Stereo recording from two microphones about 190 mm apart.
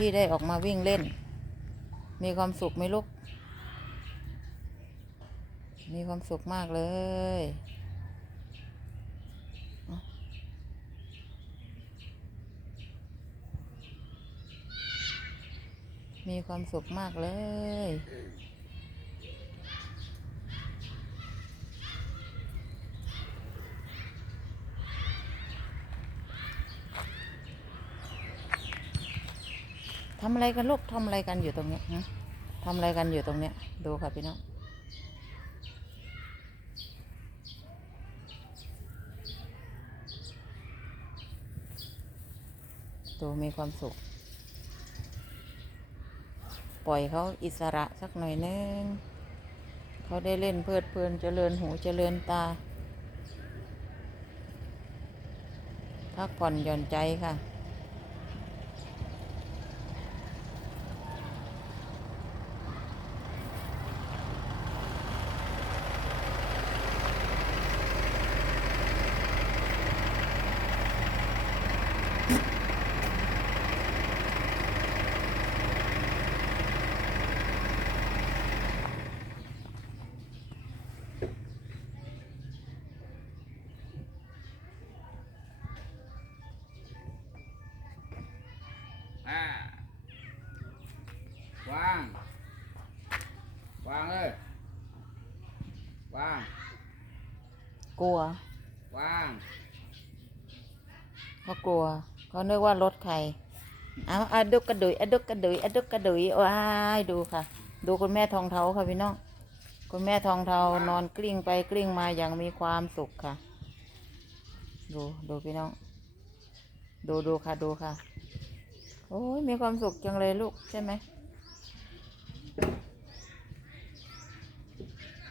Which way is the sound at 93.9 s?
50° right (ahead or behind).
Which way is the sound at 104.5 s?
5° left (ahead or behind).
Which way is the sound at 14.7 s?
25° right (ahead or behind).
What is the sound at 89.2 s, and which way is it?
Music, 65° right (ahead or behind).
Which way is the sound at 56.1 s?
Centre (ahead or behind).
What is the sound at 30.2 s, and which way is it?
Speech, 5° left (ahead or behind).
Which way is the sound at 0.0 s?
Centre (ahead or behind).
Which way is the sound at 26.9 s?
25° left (ahead or behind).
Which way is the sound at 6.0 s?
Centre (ahead or behind).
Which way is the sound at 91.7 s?
55° right (ahead or behind).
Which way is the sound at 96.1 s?
50° right (ahead or behind).